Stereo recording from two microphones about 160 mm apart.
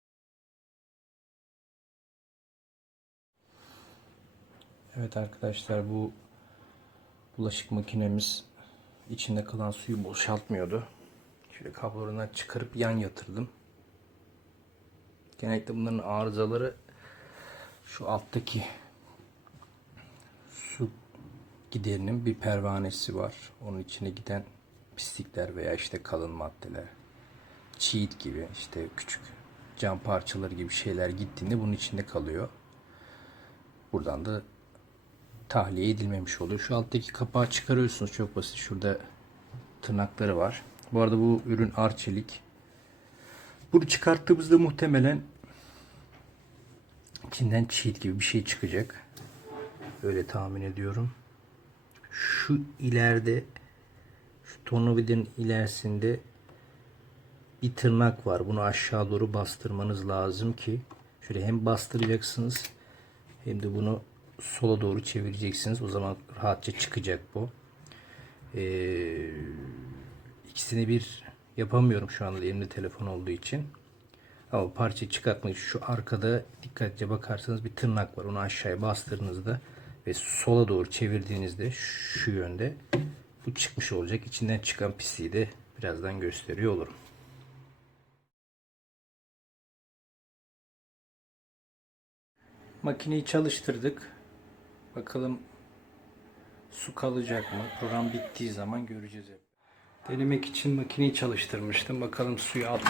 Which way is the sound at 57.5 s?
15° right (ahead or behind).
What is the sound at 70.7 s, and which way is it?
Speech, 10° right (ahead or behind).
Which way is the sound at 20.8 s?
20° right (ahead or behind).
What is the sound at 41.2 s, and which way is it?
Speech, 15° right (ahead or behind).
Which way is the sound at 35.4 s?
20° right (ahead or behind).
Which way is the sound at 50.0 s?
20° right (ahead or behind).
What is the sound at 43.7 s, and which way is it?
Speech, 10° right (ahead or behind).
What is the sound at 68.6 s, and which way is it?
Speech, 10° right (ahead or behind).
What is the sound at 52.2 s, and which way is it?
Speech, 10° right (ahead or behind).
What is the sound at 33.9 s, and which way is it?
Speech, 25° right (ahead or behind).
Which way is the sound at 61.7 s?
20° right (ahead or behind).